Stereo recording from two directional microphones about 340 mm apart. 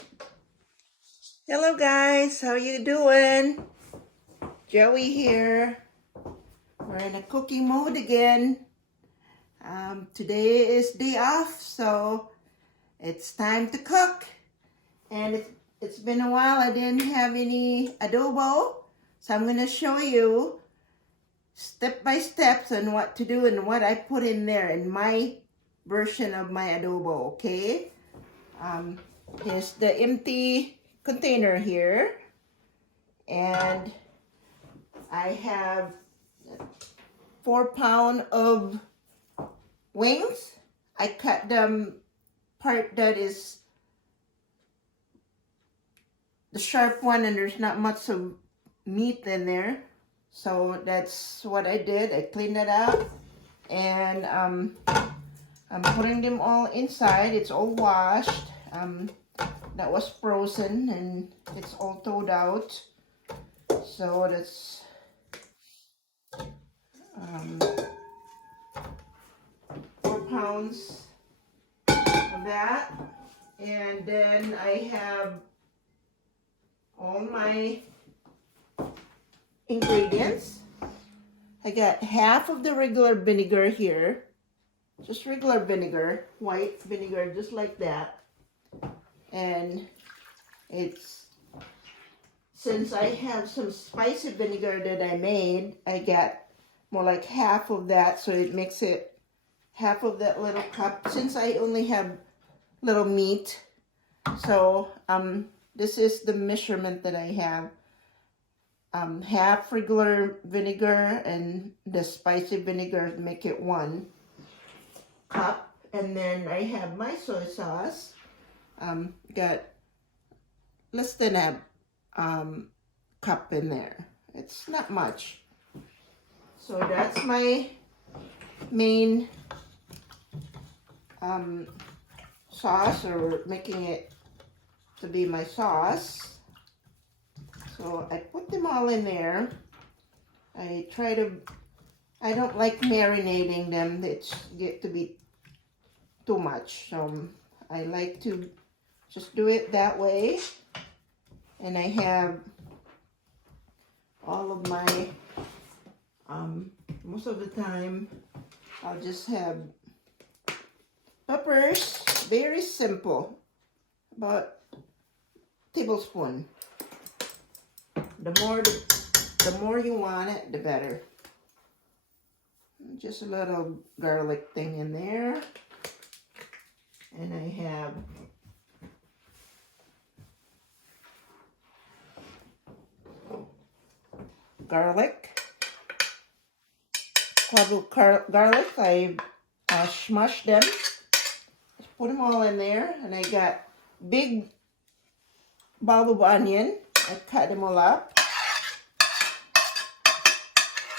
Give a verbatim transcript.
Hello guys, how you doing? Joey here. We're in a cooking mode again. Um, today is day off, so it's time to cook. And it's, it's been a while I didn't have any adobo, so I'm going to show you step by steps on what to do and what I put in there in my version of my adobo, okay? Um, here's the empty container here, and I have four pound of wings. I cut them part that is the sharp one, and there's not much of meat in there, so that's what I did. I cleaned it out, and um, I'm putting them all inside. It's all washed. Um, that was frozen and it's all thawed out, so that's um, four pounds of that. And then I have all my ingredients. I got half of the regular vinegar here, just regular vinegar, white vinegar, just like that. And it's, since I have some spicy vinegar that I made, I got more like half of that, so it makes it half of that little cup, since I only have little meat. So um, this is the measurement that I have. Um, half regular vinegar and the spicy vinegar make it one cup. And then I have my soy sauce. Um, got less than a um, cup in there. It's not much. So that's my main um, sauce, or making it to be my sauce. So I put them all in there. I try to, I don't like marinating them. They get to be too much. So I like to just do it that way. And I have all of my, um, most of the time, I'll just have peppers, very simple, about a tablespoon. The more, the more you want it, the better. Just a little garlic thing in there. And I have garlic, clove garlic. I uh, smushed them, just put them all in there. And I got big bulb of onion. I cut them all up.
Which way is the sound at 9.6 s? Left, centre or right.
Centre.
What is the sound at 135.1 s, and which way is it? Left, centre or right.
A woman's voice, centre.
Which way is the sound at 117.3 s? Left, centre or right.
Centre.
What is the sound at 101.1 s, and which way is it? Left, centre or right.
Speech, centre.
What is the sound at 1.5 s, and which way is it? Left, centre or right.
Speech, centre.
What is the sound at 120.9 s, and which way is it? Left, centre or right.
Speech, centre.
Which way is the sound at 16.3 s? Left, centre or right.
Centre.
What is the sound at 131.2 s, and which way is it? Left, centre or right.
Speech, centre.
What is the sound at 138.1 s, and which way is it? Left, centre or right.
A woman's voice, centre.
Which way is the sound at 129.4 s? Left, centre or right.
Centre.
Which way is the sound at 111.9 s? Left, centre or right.
Centre.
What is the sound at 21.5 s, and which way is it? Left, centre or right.
Speech, centre.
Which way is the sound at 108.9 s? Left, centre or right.
Centre.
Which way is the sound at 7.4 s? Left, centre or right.
Centre.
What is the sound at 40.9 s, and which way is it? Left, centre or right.
Speech, centre.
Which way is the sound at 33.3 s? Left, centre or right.
Centre.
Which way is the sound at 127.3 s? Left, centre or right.
Centre.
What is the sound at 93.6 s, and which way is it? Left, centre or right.
Speech, centre.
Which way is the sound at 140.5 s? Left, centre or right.
Centre.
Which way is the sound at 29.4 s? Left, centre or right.
Centre.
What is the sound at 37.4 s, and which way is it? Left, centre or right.
Speech, centre.